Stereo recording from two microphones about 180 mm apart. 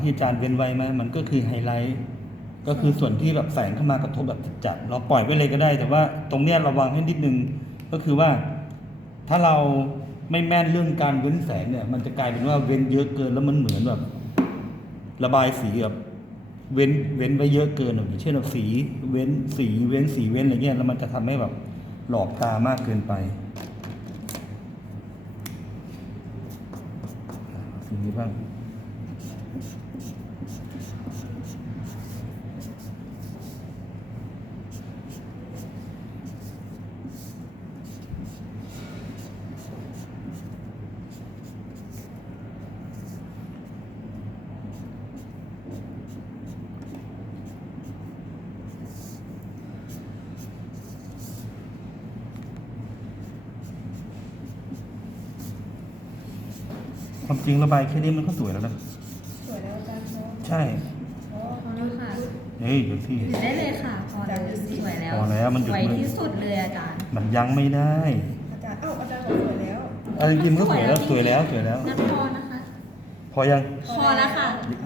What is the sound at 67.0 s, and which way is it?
A man's voice, 15° left (ahead or behind).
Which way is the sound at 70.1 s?
20° left (ahead or behind).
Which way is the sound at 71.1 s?
35° left (ahead or behind).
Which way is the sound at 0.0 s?
35° left (ahead or behind).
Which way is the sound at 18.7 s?
30° left (ahead or behind).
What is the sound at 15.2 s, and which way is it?
A man's voice, 35° left (ahead or behind).